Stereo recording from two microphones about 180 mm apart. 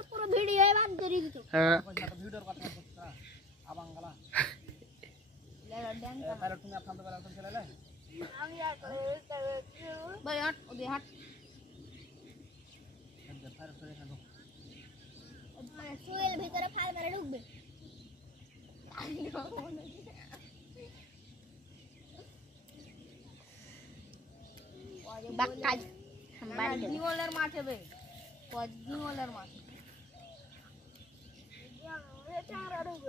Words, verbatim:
পুরো ভিডিও বাদ করে দিত হ্যাঁ ভিডিওর কথা বলতা আবাঙ্গালা লেলা ড্যান তাহলে তুমি আপনার তো বেলা তো চলে এলে আমি আর ভাই হাট ওদি হাট ফায়ার করে খাবো সোয়েল ভিতরে ফায়ার মেরে ঢুকবে বাক্কাই বাড়ি নিওলার মাছ হবে কত নিওলার মাছ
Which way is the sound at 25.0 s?
5° left (ahead or behind).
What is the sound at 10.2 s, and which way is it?
Speech, centre (ahead or behind).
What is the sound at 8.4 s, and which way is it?
Speech, 25° right (ahead or behind).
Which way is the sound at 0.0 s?
35° right (ahead or behind).